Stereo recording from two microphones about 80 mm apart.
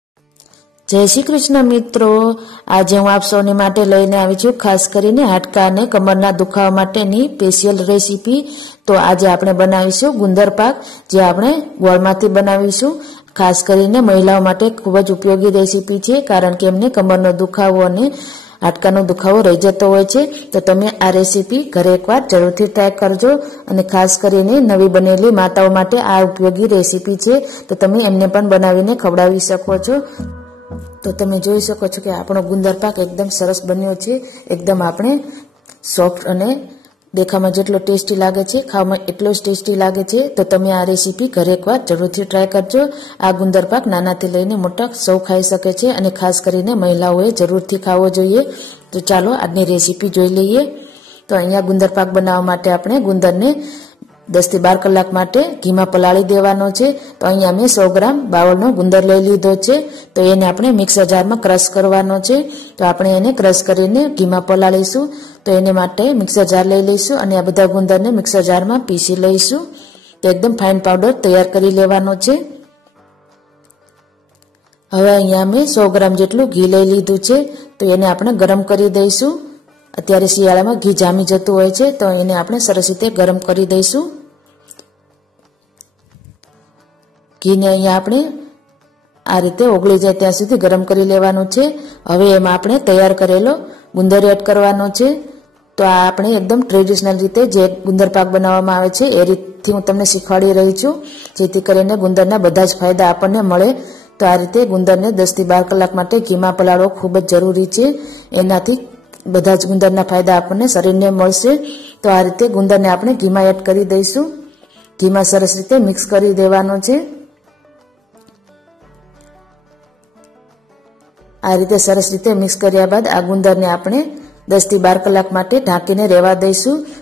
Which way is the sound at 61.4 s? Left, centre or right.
Left.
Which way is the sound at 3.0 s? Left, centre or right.
Left.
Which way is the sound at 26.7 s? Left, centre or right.
Left.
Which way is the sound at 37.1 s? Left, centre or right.
Left.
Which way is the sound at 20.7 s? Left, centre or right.
Left.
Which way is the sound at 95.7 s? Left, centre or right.
Left.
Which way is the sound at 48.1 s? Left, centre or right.
Left.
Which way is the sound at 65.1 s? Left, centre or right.
Left.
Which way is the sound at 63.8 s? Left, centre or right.
Left.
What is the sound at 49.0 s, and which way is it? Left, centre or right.
A woman's voice, left.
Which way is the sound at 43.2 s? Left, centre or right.
Left.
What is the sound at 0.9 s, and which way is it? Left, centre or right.
A woman's voice, left.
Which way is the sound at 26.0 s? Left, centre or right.
Left.